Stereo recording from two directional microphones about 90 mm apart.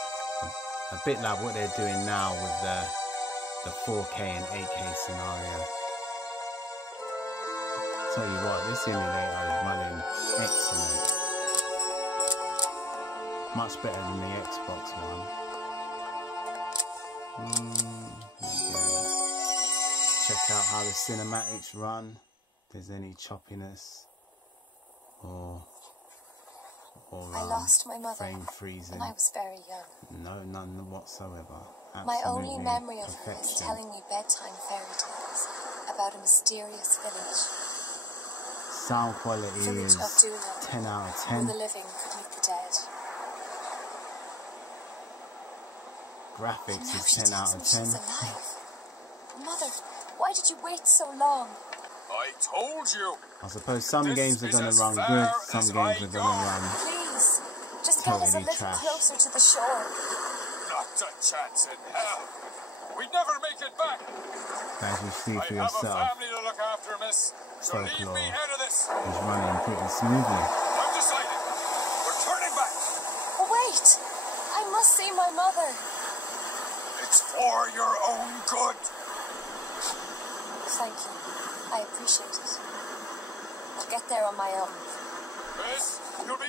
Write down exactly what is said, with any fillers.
a bit like what they're doing now with the, the four K and eight K scenario. Tell you what, this emulator is running excellent. Much better than the Xbox one. Mm, okay. Check out how the cinematics run. If there's any choppiness or, or I um, lost my mother frame freezing. When I was very young. No, none whatsoever. Absolutely my only memory of perfection. Her is telling me bedtime fairy tales about a mysterious village. Sound quality is ten out of ten. Where the living could meet the dead. Graphics is ten out of ten. Mother, why did you wait so long? I told you. I suppose some this games are going to run good, some games are going to run Please, just totally get us a little trash. Closer to the shore. Not a chance in hell. We'd never make it back. As you see for I yourself, have a family to look after, miss. So leave me out of this. Is running pretty smoothly. I've decided. We're turning back. Oh, wait. I must see my mother. It's for your own good. Thank you. I appreciate it. I'll get there on my own. Miss, you'll be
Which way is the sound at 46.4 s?
40° left (ahead or behind).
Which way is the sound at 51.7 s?
35° left (ahead or behind).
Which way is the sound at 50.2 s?
15° right (ahead or behind).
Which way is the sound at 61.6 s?
30° left (ahead or behind).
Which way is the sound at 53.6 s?
40° left (ahead or behind).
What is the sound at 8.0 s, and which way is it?
Music, 35° left (ahead or behind).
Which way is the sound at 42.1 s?
10° right (ahead or behind).